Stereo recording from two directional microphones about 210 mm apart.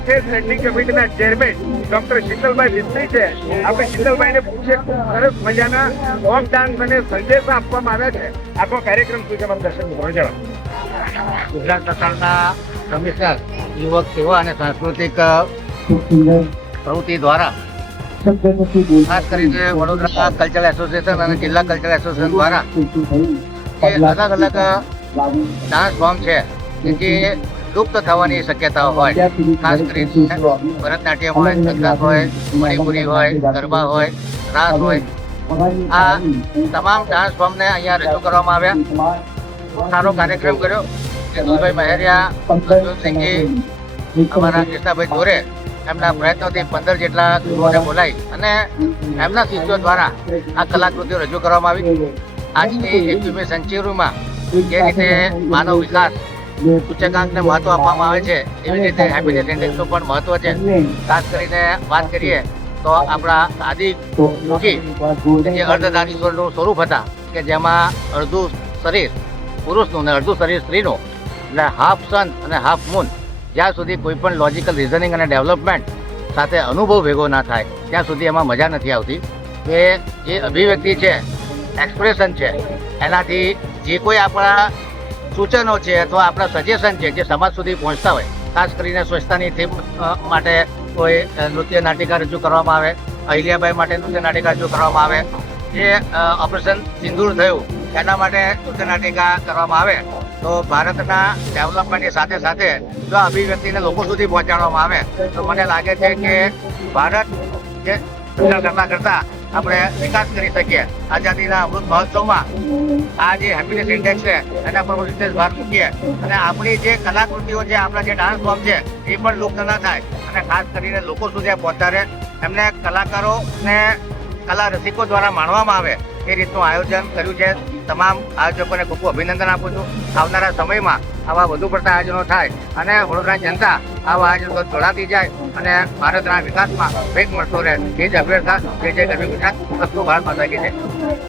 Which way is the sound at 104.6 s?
10° right (ahead or behind).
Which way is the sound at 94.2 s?
Centre (ahead or behind).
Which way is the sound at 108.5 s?
Centre (ahead or behind).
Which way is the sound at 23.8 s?
5° left (ahead or behind).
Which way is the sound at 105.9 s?
5° left (ahead or behind).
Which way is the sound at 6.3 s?
15° left (ahead or behind).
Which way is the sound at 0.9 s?
15° left (ahead or behind).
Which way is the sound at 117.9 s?
Centre (ahead or behind).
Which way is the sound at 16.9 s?
Centre (ahead or behind).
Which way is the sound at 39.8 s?
Centre (ahead or behind).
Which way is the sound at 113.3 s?
5° left (ahead or behind).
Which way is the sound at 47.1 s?
5° left (ahead or behind).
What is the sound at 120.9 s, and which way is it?
Speech, 5° left (ahead or behind).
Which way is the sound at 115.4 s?
5° left (ahead or behind).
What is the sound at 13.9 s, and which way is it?
Speech, 5° left (ahead or behind).